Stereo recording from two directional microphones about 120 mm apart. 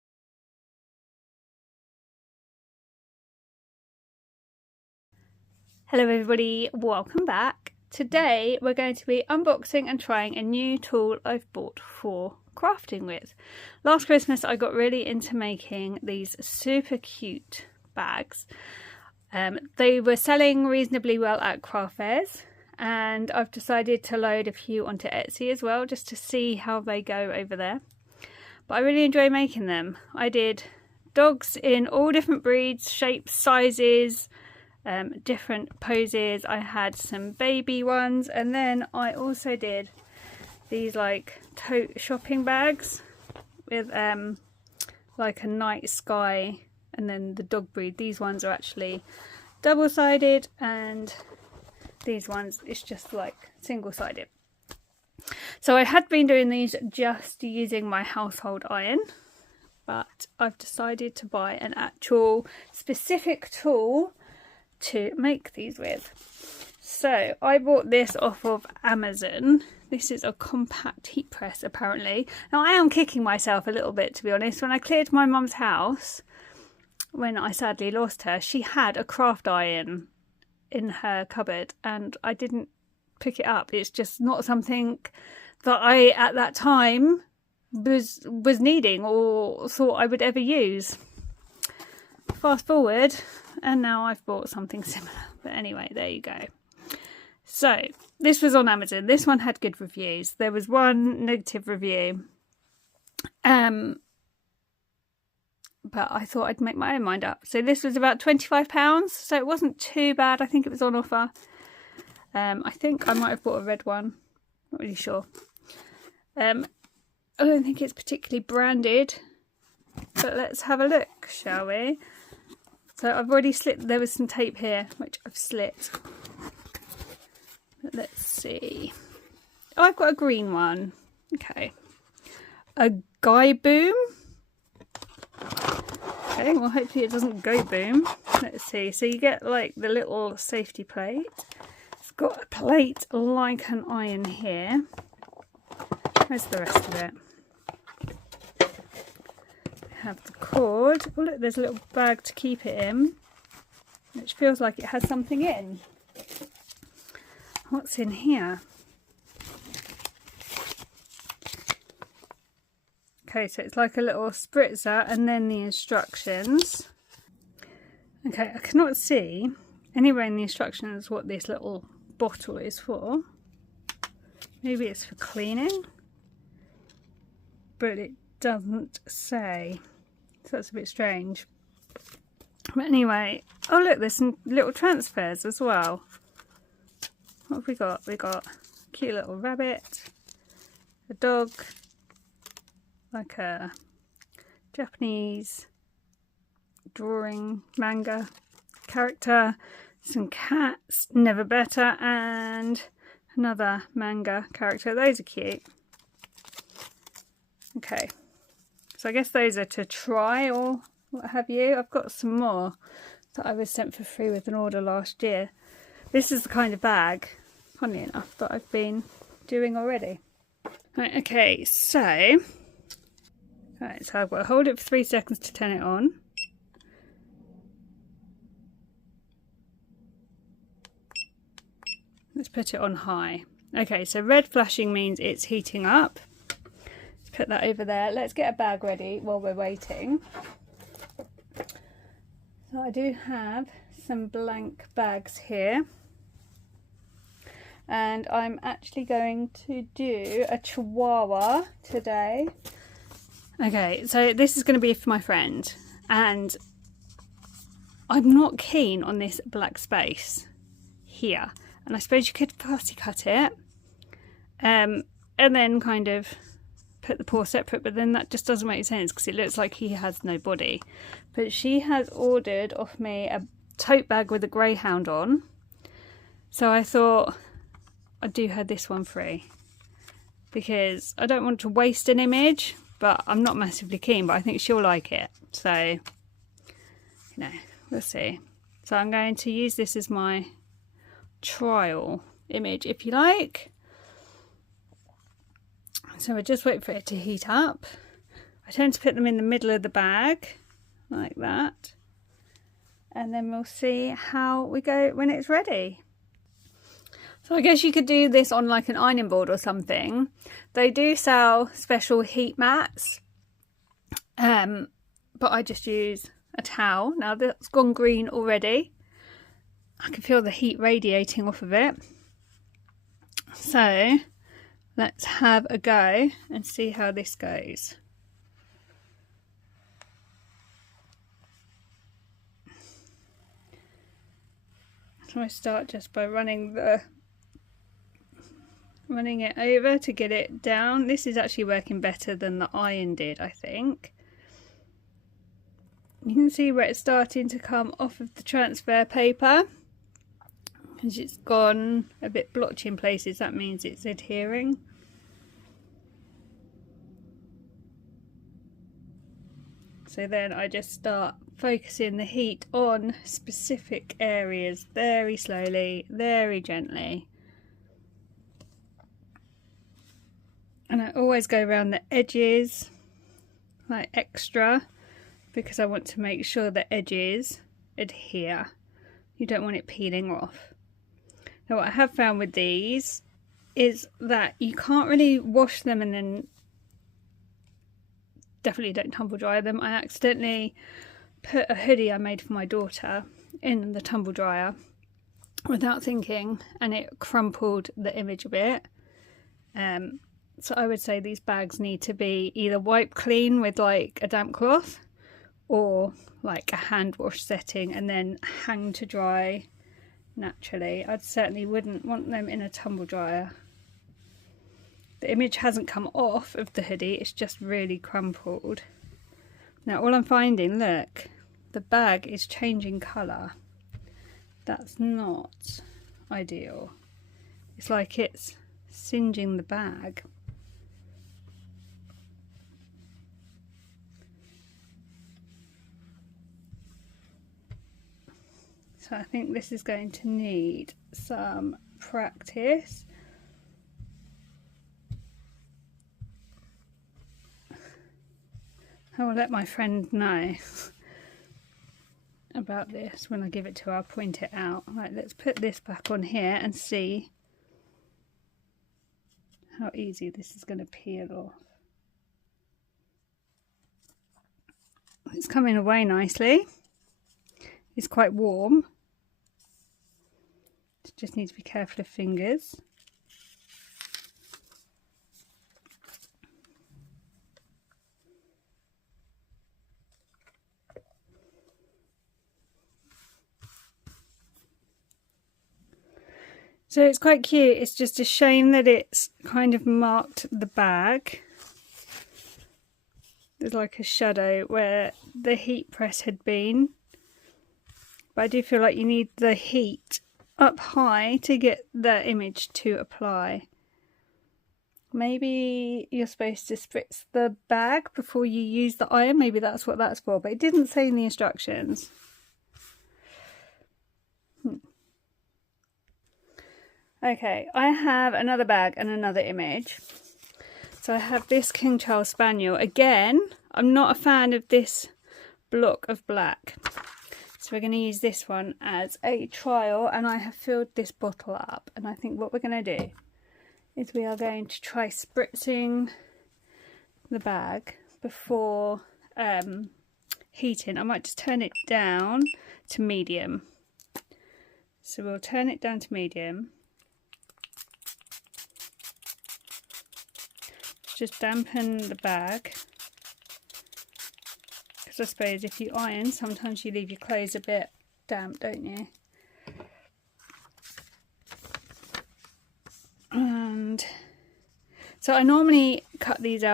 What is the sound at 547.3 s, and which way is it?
Chewing, 15° left (ahead or behind).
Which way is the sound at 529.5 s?
10° left (ahead or behind).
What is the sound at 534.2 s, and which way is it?
Speech, 25° right (ahead or behind).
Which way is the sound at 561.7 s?
25° left (ahead or behind).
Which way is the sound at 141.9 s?
15° left (ahead or behind).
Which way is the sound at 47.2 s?
35° left (ahead or behind).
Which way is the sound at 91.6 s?
20° left (ahead or behind).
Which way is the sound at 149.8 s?
30° left (ahead or behind).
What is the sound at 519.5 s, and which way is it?
Speech, 20° left (ahead or behind).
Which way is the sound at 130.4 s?
40° left (ahead or behind).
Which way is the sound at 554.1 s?
5° left (ahead or behind).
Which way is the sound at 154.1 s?
40° left (ahead or behind).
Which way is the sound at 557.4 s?
45° left (ahead or behind).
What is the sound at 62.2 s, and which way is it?
Speech, centre (ahead or behind).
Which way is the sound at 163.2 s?
25° left (ahead or behind).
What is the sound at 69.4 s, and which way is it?
Speech, 45° left (ahead or behind).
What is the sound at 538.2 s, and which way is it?
Speech, 10° left (ahead or behind).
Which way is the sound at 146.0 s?
40° left (ahead or behind).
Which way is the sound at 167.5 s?
15° left (ahead or behind).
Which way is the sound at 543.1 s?
65° left (ahead or behind).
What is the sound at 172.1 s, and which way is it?
Speech, 15° left (ahead or behind).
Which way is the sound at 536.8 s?
65° left (ahead or behind).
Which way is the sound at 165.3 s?
30° left (ahead or behind).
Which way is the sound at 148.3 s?
65° left (ahead or behind).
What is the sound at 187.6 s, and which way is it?
Speech, 15° left (ahead or behind).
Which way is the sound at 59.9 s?
45° left (ahead or behind).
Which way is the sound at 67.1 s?
20° right (ahead or behind).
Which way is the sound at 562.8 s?
55° left (ahead or behind).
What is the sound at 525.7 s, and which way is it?
Speech, 60° left (ahead or behind).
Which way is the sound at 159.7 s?
85° left.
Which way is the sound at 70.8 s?
45° left (ahead or behind).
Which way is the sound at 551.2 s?
90° left.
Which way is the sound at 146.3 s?
20° left (ahead or behind).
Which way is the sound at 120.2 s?
25° left (ahead or behind).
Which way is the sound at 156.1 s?
65° right (ahead or behind).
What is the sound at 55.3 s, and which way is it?
Speech, centre (ahead or behind).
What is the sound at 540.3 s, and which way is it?
Speech, 70° left (ahead or behind).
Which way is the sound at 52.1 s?
15° left (ahead or behind).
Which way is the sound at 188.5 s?
25° left (ahead or behind).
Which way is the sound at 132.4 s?
55° left (ahead or behind).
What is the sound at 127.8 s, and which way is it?
Speech, 35° left (ahead or behind).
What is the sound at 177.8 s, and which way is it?
Speech, 20° left (ahead or behind).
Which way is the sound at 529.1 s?
25° left (ahead or behind).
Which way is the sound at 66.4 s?
5° right (ahead or behind).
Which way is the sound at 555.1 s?
90° left.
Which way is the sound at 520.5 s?
35° left (ahead or behind).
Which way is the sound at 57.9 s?
10° left (ahead or behind).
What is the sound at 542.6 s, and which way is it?
Cash register, 90° left.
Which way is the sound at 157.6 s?
15° left (ahead or behind).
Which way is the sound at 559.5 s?
5° left (ahead or behind).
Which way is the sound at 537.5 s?
35° left (ahead or behind).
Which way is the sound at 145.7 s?
25° left (ahead or behind).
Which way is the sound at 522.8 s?
45° left (ahead or behind).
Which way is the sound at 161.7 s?
30° left (ahead or behind).